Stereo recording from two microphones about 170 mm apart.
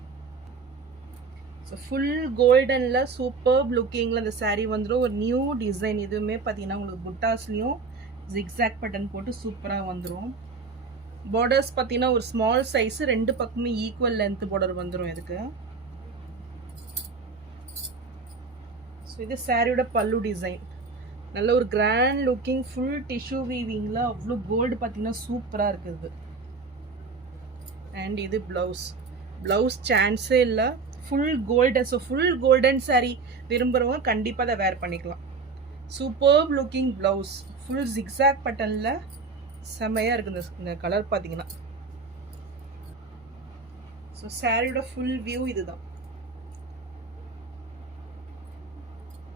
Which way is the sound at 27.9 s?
90° right.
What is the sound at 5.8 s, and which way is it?
Speech, 75° right (ahead or behind).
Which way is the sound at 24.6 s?
55° right (ahead or behind).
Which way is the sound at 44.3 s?
80° right.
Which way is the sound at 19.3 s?
65° right (ahead or behind).